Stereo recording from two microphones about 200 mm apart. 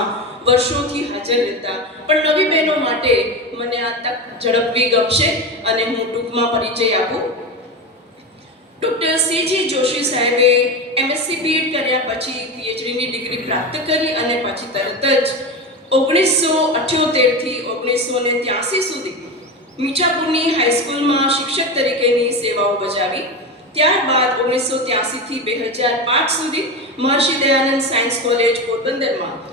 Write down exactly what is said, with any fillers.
વર્ષોથી હાજર રહેતા, પણ નવી બહેનો માટે મને આ તક ઝડપવી ગમશે અને હું ટૂંકમાં પરિચય આપું. ડૉક્ટર સીજી જોશી સાહેબે એમએસસી બીએડ કર્યા પછી પીએચડીની ડિગ્રી પ્રાપ્ત કરી અને પછી તરત જ ઓગણીસો અઠ્યોતેરથી ઓગણીસો ને ત્યાસી સુધી મીઠાપુરની હાઈસ્કૂલમાં શિક્ષક તરીકેની સેવાઓ બજાવી. ત્યારબાદ ઓગણીસો ત્યાસીથી બે હજાર પાંચ સુધી મહર્ષિ દયાનંદ સાયન્સ કોલેજ પોરબંદરમાં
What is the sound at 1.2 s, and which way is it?
A woman's voice, 30° right (ahead or behind).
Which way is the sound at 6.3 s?
30° right (ahead or behind).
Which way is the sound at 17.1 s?
30° right (ahead or behind).